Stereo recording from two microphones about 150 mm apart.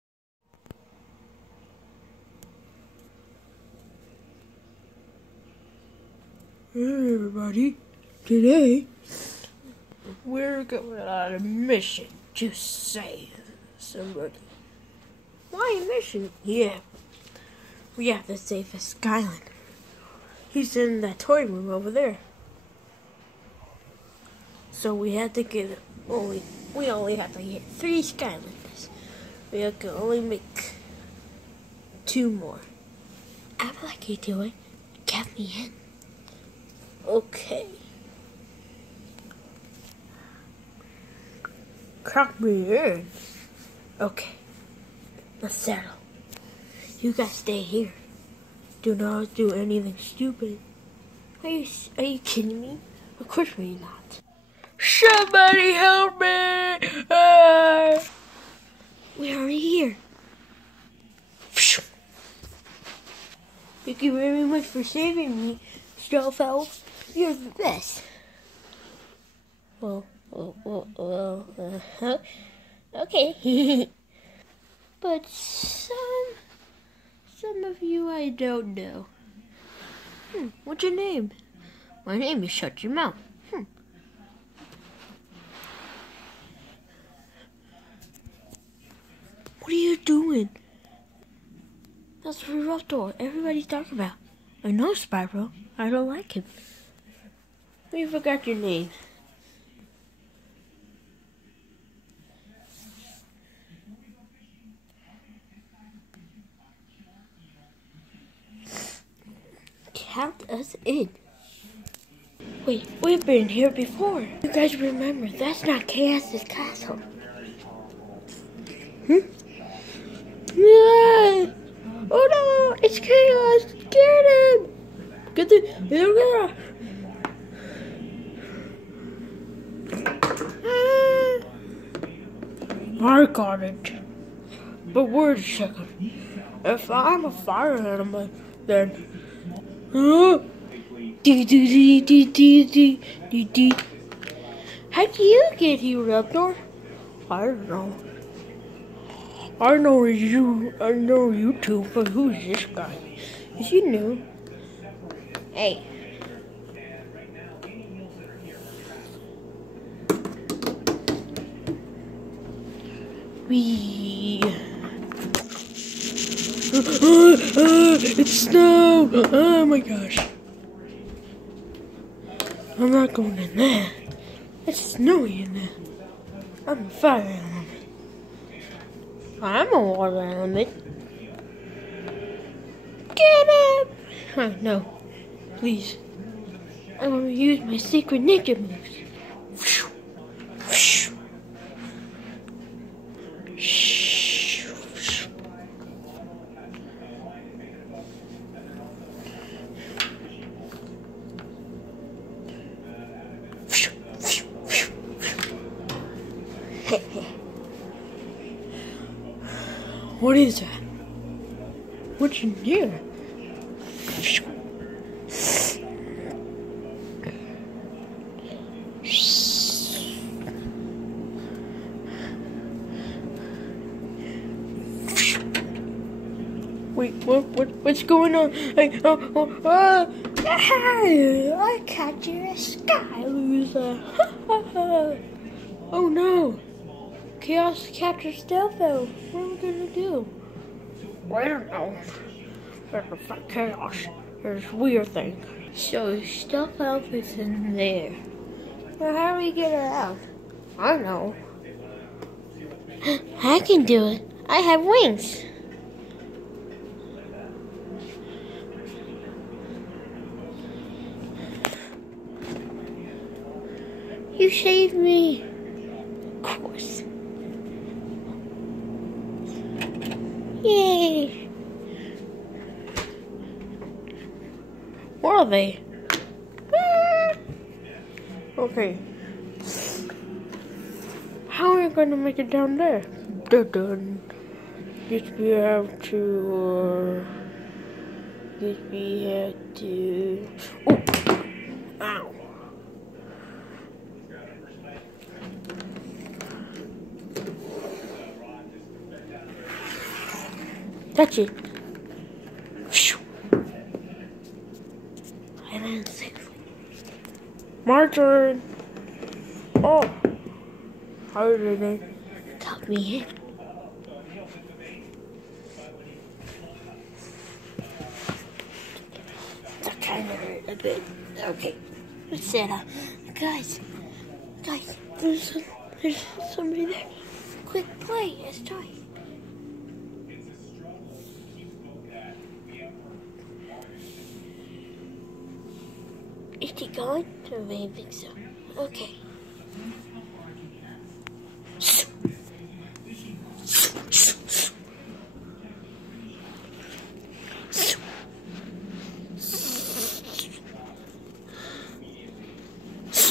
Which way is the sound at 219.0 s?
Centre (ahead or behind).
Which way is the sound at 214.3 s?
5° right (ahead or behind).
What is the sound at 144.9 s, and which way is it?
A woman's voice, 5° left (ahead or behind).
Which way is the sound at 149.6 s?
10° right (ahead or behind).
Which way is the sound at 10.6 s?
5° left (ahead or behind).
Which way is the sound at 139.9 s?
5° left (ahead or behind).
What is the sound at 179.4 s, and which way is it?
Speech, centre (ahead or behind).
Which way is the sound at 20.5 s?
10° left (ahead or behind).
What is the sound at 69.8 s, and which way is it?
Speech, 5° right (ahead or behind).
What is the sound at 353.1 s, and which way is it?
Rub, centre (ahead or behind).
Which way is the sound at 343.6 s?
5° right (ahead or behind).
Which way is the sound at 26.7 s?
10° right (ahead or behind).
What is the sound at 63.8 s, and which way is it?
Female singing, 5° left (ahead or behind).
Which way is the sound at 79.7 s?
15° left (ahead or behind).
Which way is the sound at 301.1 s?
10° right (ahead or behind).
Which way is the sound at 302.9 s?
5° right (ahead or behind).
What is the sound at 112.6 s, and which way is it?
A woman's voice, 5° left (ahead or behind).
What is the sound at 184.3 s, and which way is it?
Speech, centre (ahead or behind).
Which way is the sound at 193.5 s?
5° left (ahead or behind).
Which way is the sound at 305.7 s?
10° right (ahead or behind).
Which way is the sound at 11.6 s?
Centre (ahead or behind).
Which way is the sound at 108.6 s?
5° left (ahead or behind).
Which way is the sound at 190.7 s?
Centre (ahead or behind).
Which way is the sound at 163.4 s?
Centre (ahead or behind).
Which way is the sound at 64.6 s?
20° left (ahead or behind).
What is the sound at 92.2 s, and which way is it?
A woman's voice, centre (ahead or behind).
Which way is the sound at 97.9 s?
Centre (ahead or behind).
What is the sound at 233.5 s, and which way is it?
Speech, 10° left (ahead or behind).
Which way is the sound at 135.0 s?
Centre (ahead or behind).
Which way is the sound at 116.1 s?
25° left (ahead or behind).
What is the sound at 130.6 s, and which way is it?
Baby cry, centre (ahead or behind).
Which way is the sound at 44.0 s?
10° right (ahead or behind).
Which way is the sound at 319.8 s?
25° right (ahead or behind).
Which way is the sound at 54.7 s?
10° left (ahead or behind).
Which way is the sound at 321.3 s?
40° right (ahead or behind).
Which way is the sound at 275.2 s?
Centre (ahead or behind).